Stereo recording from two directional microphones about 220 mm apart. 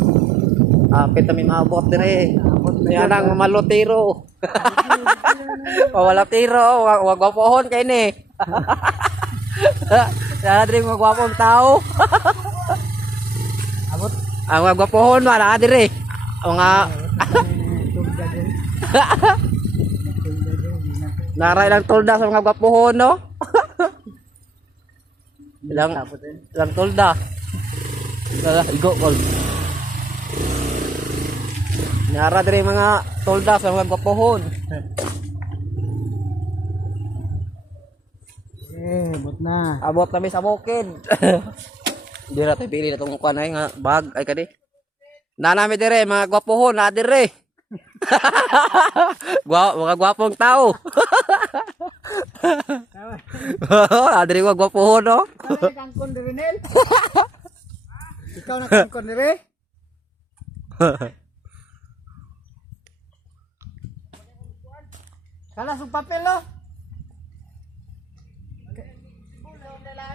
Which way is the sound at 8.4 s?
10° right (ahead or behind).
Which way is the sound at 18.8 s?
5° right (ahead or behind).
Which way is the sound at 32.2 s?
10° right (ahead or behind).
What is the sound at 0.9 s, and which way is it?
A man's voice, 10° right (ahead or behind).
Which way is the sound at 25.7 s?
10° right (ahead or behind).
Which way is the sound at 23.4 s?
10° right (ahead or behind).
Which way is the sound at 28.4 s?
20° right (ahead or behind).